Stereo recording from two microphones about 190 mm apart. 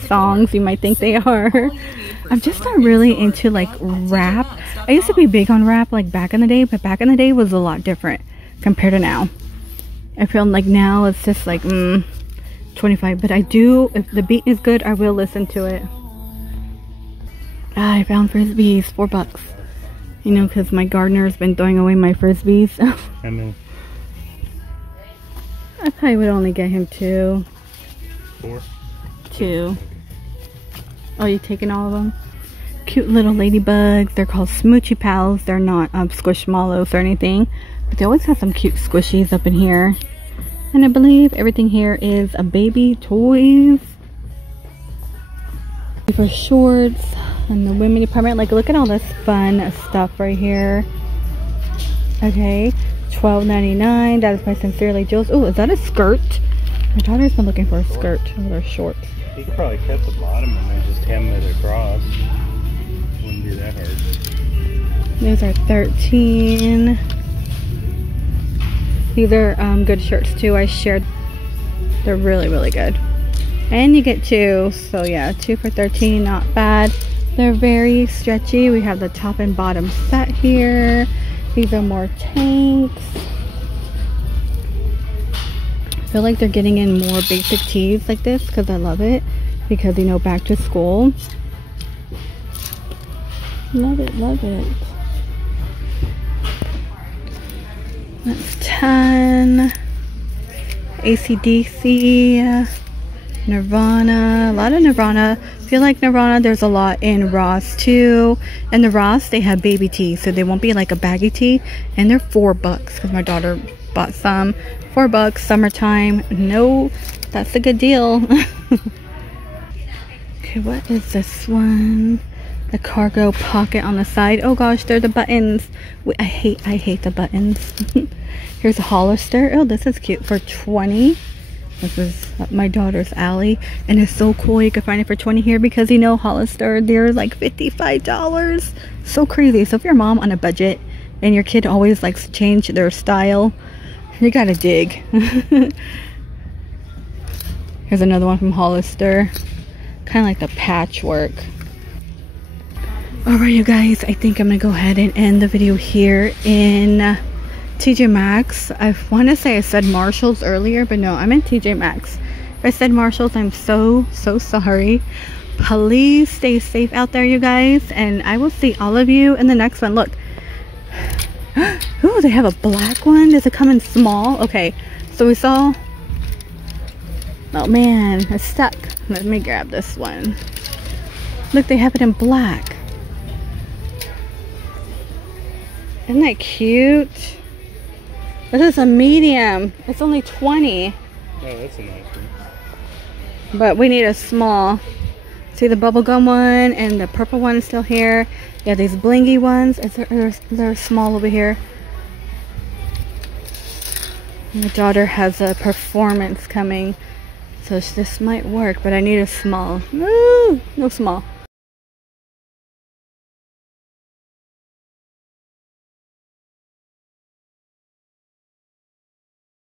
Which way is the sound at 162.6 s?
Centre (ahead or behind).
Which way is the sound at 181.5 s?
10° right (ahead or behind).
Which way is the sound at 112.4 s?
10° left (ahead or behind).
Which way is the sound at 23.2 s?
40° right (ahead or behind).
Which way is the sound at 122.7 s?
5° right (ahead or behind).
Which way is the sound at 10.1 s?
15° right (ahead or behind).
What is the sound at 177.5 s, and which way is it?
Speech, 20° right (ahead or behind).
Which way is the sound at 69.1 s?
Centre (ahead or behind).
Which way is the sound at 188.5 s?
15° right (ahead or behind).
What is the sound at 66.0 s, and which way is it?
Speech, 5° right (ahead or behind).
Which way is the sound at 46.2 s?
30° right (ahead or behind).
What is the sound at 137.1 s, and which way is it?
Speech, 5° left (ahead or behind).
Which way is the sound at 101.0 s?
5° right (ahead or behind).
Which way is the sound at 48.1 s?
20° right (ahead or behind).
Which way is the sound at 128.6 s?
Centre (ahead or behind).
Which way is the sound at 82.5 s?
25° right (ahead or behind).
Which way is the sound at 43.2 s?
10° right (ahead or behind).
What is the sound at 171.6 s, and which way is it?
Speech, 5° right (ahead or behind).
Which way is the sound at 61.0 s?
40° left (ahead or behind).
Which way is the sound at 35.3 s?
Centre (ahead or behind).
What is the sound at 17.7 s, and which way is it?
Speech, 15° right (ahead or behind).